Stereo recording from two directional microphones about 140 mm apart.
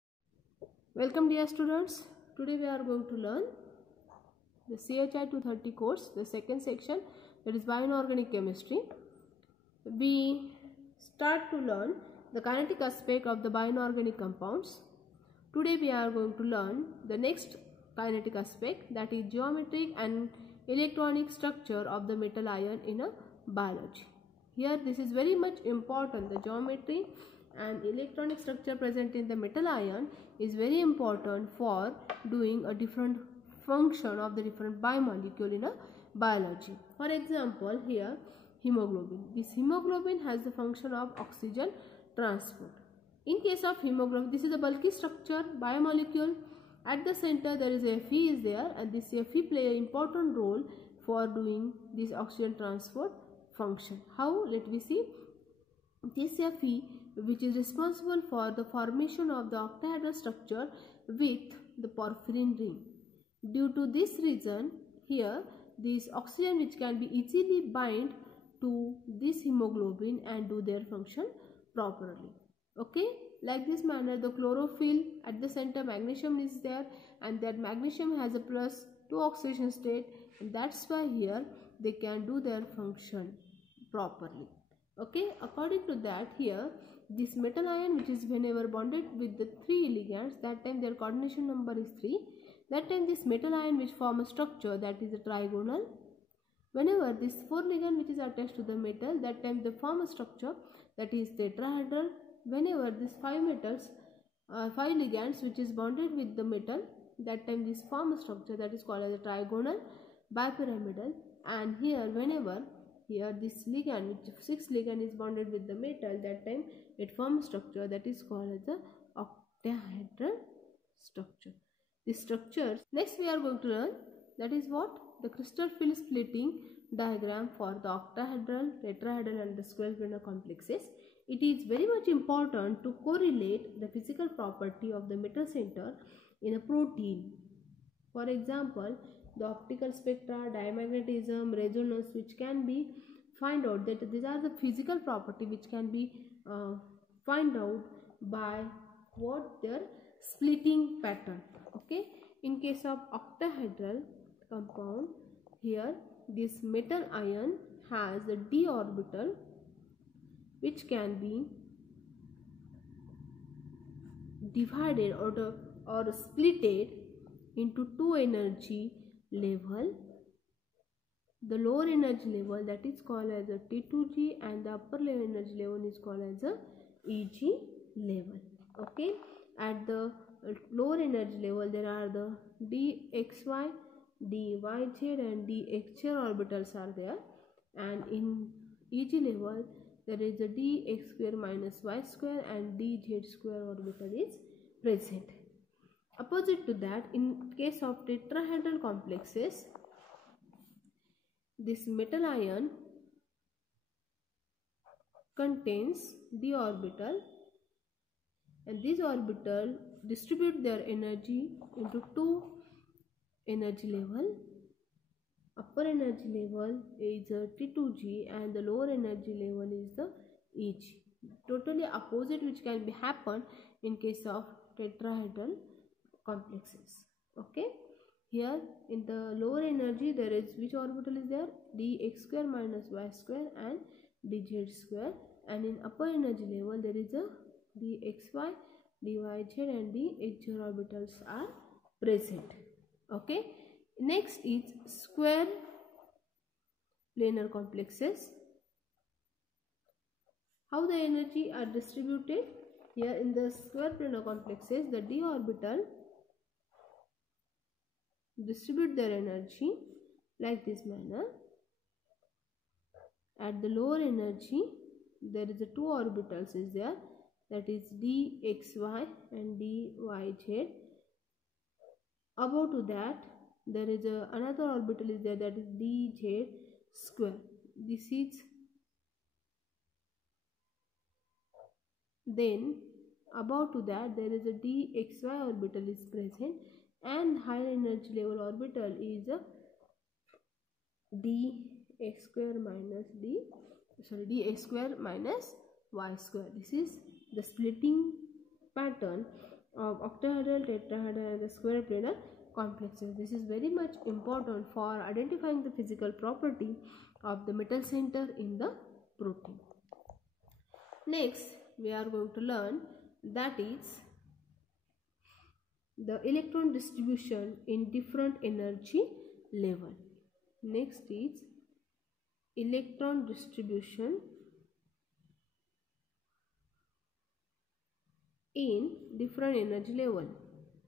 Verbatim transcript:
Welcome dear students. Today we are going to learn the C H I two thirty course, the second section, that is bioinorganic chemistry. We start to learn the kinetic aspect of the bioinorganic compounds. Today we are going to learn the next kinetic aspect, that is geometric and electronic structure of the metal ion in a biology. Here this is very much important. The geometry and electronic structure present in the metal ion is very important for doing a different function of the different biomolecule in a biology. For example, here hemoglobin. This hemoglobin has the function of oxygen transport. In case of hemoglobin, this is a bulky structure, biomolecule. At the center there is a Fe is there, and this Fe play an important role for doing this oxygen transport function. How? Let me see. This Fe, which is responsible for the formation of the octahedral structure with the porphyrin ring. Due to this reason, here this oxygen which can be easily bind to this hemoglobin and do their function properly. Okay, like this manner, the chlorophyll at the center, magnesium is there, and that magnesium has a plus two oxidation state, and that's why here they can do their function properly. Okay, according to that, here this metal ion which is whenever bonded with the three ligands, that time their coordination number is three. That time this metal ion which form a structure, that is a trigonal. Whenever this four ligand which is attached to the metal, that time they form a structure, that is tetrahedral. Whenever this five metals, uh, five ligands which is bonded with the metal, that time this form a structure that is called as a trigonal bipyramidal. And here whenever here this ligand which six ligand is bonded with the metal, that time it forms structure that is called as the octahedral structure. This structures, next we are going to learn, that is what? The crystal field splitting diagram for the octahedral, tetrahedral and the square planar complexes. It is very much important to correlate the physical property of the metal center in a protein. For example, the optical spectra, diamagnetism, resonance, which can be find out that these are the physical property which can be uh, find out by what their splitting pattern. Okay, in case of octahedral compound, here this metal ion has a d orbital which can be divided or, or splitted into two energy level The lower energy level, that is called as a T two G, and the upper level energy level is called as a E G level. Okay, at the lower energy level there are the d x y, d y z and d x z orbitals are there, and in E G level there is a d x square minus y square and d z square orbital is present. Opposite to that, in case of tetrahedral complexes, this metal ion contains d orbital, and this orbital distribute their energy into two energy level. Upper energy level is a T two G and the lower energy level is the E G. Totally opposite which can be happen in case of tetrahedral complexes. Okay, here in the lower energy there is which orbital is there, d x square minus y square and d z square, and in upper energy level there is a d x y, d y z and d h z orbitals are present. Okay, next is square planar complexes. How the energy are distributed? Here in the square planar complexes, the d orbital distribute their energy like this manner. At the lower energy there is a two orbitals is there, that is d x y and d y z. Above to that there is a another orbital is there, that is d z square. This is then above to that there is a d x y orbital is present, and higher energy level orbital is a d x square minus d sorry d x square minus y square. This is the splitting pattern of octahedral, tetrahedral and the square planar complexes. This is very much important for identifying the physical property of the metal center in the protein. Next we are going to learn, that is the electron distribution in different energy level. Next is electron distribution in different energy level.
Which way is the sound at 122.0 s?
50° left (ahead or behind).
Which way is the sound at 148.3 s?
45° left (ahead or behind).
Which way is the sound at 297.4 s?
45° left (ahead or behind).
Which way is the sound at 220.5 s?
45° left (ahead or behind).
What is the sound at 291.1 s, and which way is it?
A woman's voice, 50° left (ahead or behind).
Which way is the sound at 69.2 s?
30° left (ahead or behind).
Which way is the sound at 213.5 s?
45° left (ahead or behind).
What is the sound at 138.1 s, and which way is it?
A woman's voice, 50° left (ahead or behind).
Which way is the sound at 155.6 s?
45° left (ahead or behind).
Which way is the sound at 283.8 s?
40° left (ahead or behind).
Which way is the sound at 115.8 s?
50° left (ahead or behind).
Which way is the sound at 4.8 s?
35° left (ahead or behind).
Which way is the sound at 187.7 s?
55° left (ahead or behind).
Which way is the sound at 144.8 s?
25° left (ahead or behind).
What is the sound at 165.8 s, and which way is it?
A woman's voice, 50° left (ahead or behind).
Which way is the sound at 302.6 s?
25° left (ahead or behind).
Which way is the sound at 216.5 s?
50° left (ahead or behind).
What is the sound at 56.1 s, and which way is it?
A woman's voice, 35° left (ahead or behind).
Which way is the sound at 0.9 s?
25° left (ahead or behind).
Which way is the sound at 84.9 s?
40° left (ahead or behind).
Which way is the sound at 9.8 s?
35° left (ahead or behind).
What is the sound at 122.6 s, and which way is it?
A woman's voice, 35° left (ahead or behind).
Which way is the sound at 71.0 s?
35° left (ahead or behind).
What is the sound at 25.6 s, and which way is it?
A woman's voice, 25° left (ahead or behind).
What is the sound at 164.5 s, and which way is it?
A woman's voice, 40° left (ahead or behind).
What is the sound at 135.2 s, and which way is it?
A woman's voice, 50° left (ahead or behind).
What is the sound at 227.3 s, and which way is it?
A woman's voice, 45° left (ahead or behind).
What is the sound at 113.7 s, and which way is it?
A woman's voice, 35° left (ahead or behind).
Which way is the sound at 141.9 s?
50° left (ahead or behind).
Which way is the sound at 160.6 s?
45° left (ahead or behind).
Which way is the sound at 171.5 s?
45° left (ahead or behind).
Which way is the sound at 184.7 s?
50° left (ahead or behind).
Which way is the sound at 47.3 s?
35° left (ahead or behind).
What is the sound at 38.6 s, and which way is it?
A woman's voice, 35° left (ahead or behind).